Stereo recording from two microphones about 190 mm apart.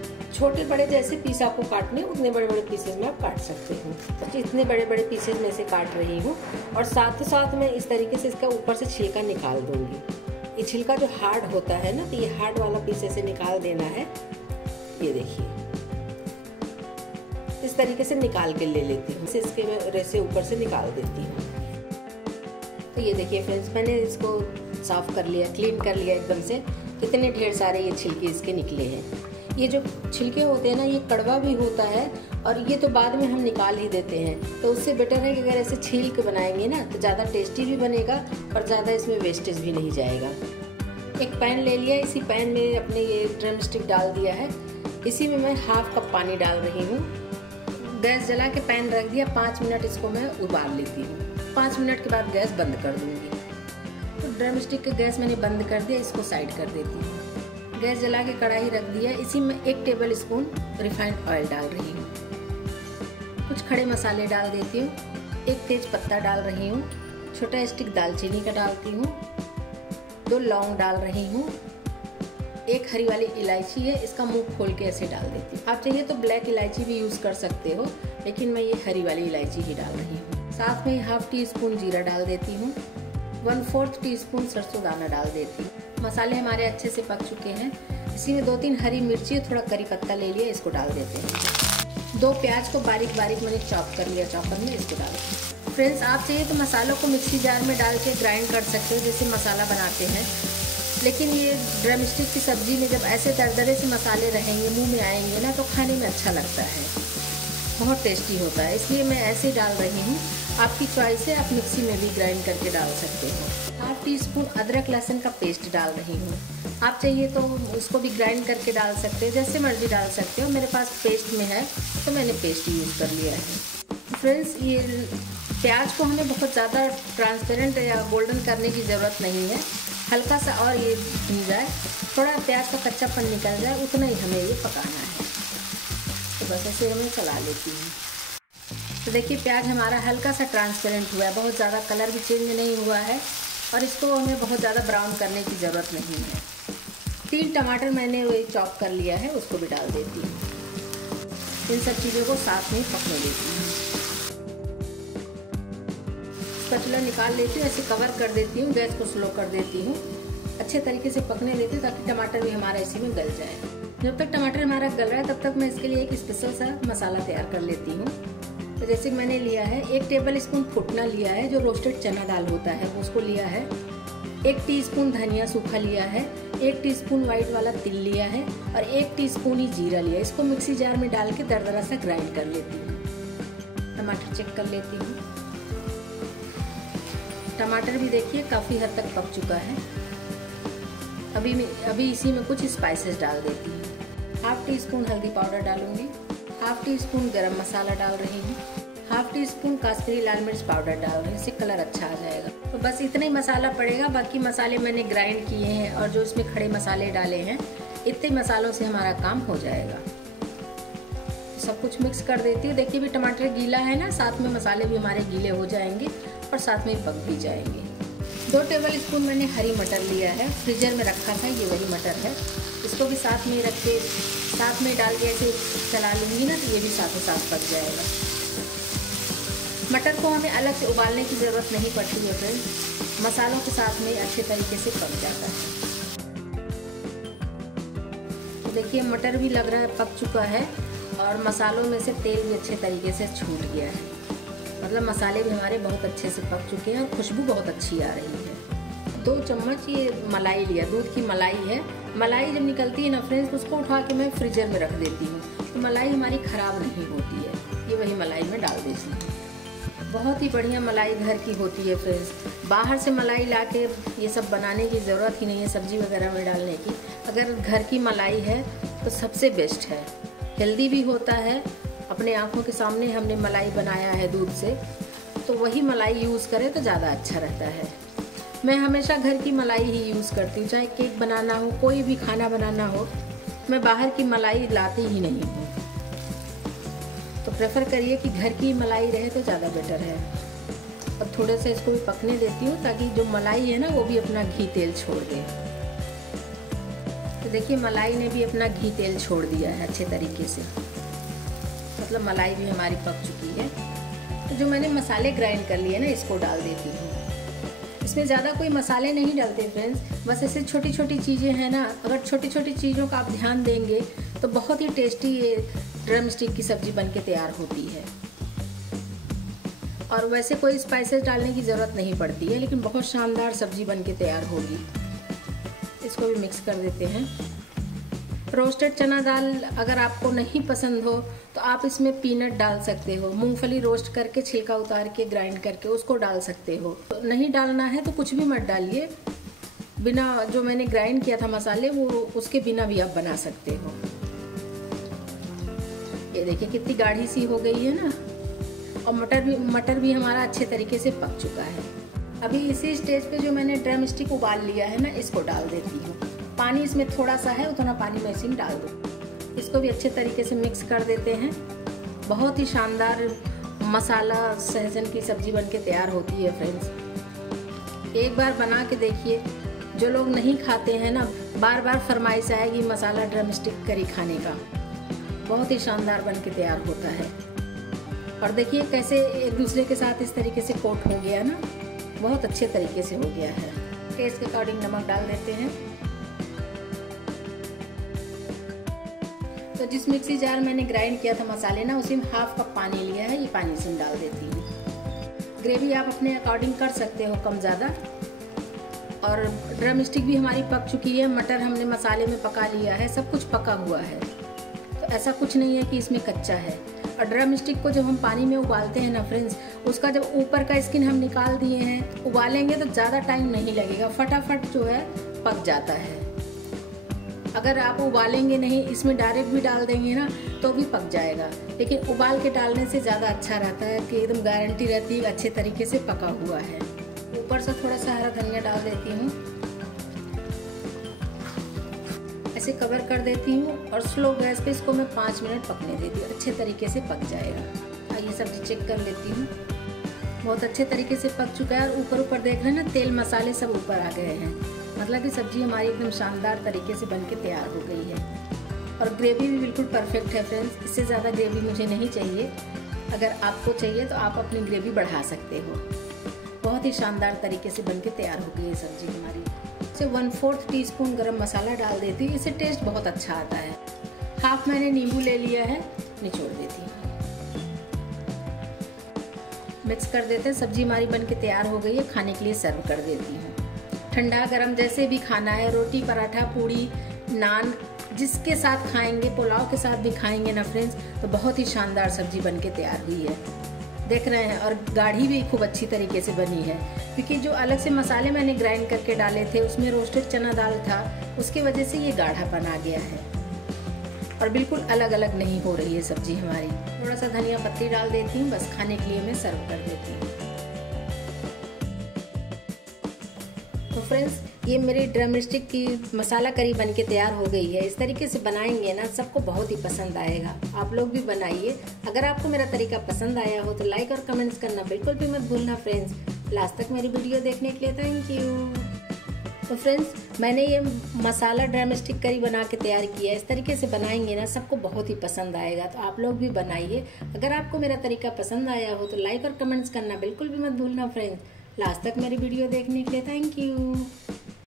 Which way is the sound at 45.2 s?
45° right (ahead or behind).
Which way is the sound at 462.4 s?
55° right (ahead or behind).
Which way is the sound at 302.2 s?
65° right (ahead or behind).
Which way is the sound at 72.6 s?
50° right (ahead or behind).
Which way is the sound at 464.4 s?
50° right (ahead or behind).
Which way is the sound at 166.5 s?
60° right (ahead or behind).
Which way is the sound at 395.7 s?
60° right (ahead or behind).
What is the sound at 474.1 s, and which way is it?
A woman's voice, 60° right (ahead or behind).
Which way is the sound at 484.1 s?
60° right (ahead or behind).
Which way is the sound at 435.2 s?
55° right (ahead or behind).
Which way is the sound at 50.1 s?
55° right (ahead or behind).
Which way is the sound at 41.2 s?
45° right (ahead or behind).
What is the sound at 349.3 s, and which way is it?
A woman's voice, 60° right (ahead or behind).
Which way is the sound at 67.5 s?
45° right (ahead or behind).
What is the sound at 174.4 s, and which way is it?
Speech, 60° right (ahead or behind).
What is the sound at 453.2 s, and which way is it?
A woman's voice, 55° right (ahead or behind).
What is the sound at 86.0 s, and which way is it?
A woman's voice, 60° right (ahead or behind).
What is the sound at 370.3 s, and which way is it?
A woman's voice, 60° right (ahead or behind).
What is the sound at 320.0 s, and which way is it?
A woman's voice, 60° right (ahead or behind).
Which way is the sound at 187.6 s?
65° right (ahead or behind).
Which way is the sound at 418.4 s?
55° right (ahead or behind).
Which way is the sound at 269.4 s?
60° right (ahead or behind).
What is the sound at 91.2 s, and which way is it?
Speech, 5° left (ahead or behind).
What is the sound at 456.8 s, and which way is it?
A woman's voice, 60° right (ahead or behind).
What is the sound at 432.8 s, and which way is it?
A woman's voice, 55° right (ahead or behind).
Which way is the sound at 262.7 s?
60° right (ahead or behind).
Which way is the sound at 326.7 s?
60° right (ahead or behind).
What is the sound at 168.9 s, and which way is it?
Speech, 60° right (ahead or behind).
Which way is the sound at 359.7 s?
60° right (ahead or behind).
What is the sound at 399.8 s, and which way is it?
Speech, 55° right (ahead or behind).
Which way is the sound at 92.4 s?
55° right (ahead or behind).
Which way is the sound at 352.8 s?
55° right (ahead or behind).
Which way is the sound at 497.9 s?
60° right (ahead or behind).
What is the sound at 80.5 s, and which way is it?
A woman's voice, 55° right (ahead or behind).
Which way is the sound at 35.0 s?
45° right (ahead or behind).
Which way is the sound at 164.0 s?
60° right (ahead or behind).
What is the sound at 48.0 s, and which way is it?
A woman's voice, 55° right (ahead or behind).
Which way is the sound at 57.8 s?
60° right (ahead or behind).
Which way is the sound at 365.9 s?
60° right (ahead or behind).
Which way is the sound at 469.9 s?
60° right (ahead or behind).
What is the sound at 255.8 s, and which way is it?
A woman's voice, 65° right (ahead or behind).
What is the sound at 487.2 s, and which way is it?
A woman's voice, 60° right (ahead or behind).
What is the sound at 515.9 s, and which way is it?
Speech, 45° right (ahead or behind).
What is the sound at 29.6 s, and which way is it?
A woman's voice, 50° right (ahead or behind).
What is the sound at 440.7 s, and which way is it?
A woman's voice, 60° right (ahead or behind).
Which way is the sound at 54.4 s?
65° right (ahead or behind).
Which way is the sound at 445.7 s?
60° right (ahead or behind).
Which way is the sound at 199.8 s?
55° right (ahead or behind).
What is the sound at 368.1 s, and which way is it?
A woman's voice, 60° right (ahead or behind).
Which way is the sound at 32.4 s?
45° right (ahead or behind).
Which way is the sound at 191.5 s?
60° right (ahead or behind).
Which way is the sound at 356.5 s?
55° right (ahead or behind).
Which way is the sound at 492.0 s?
60° right (ahead or behind).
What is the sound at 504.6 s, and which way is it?
A woman's voice, 45° right (ahead or behind).